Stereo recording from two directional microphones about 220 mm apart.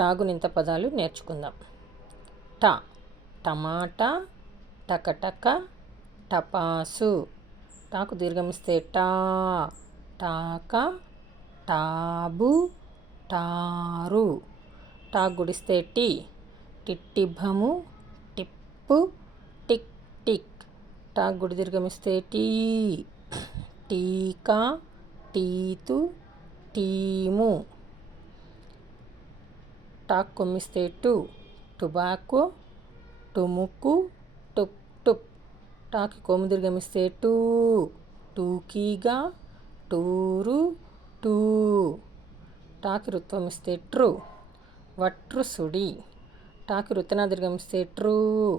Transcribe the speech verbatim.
టాగునింత పదాలు నేర్చుకుందాం. ట టమాటా, టకటక, టపాసు. టాకు దీర్ఘమిస్తే టా, టాక, టాబు, టారు. టా గుడిస్తే టి, టిట్టిభము, టిప్పు, టిక్ టిక్. టా గుడి దీర్ఘమిస్తే టీ, టీకా, టీతు, టీము. టాక్ కొమ్మిస్తే టు, టుబాకో, టుముకు, టుప్ టుప్. టాకి కొమ్ము దీర్ఘమిస్తే టూ, టూకీగా, టూరు, టూ. టాకి రుత్వం ఇస్తే ట్రు, వట్రు సుడి. టాకి రుత్తనా దీర్ఘమిస్తే ట్రూ,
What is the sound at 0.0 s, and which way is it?
Speech, 20° right (ahead or behind).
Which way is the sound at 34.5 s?
20° right (ahead or behind).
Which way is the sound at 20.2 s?
20° right (ahead or behind).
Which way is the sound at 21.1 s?
20° right (ahead or behind).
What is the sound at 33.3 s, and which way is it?
Speech, 15° right (ahead or behind).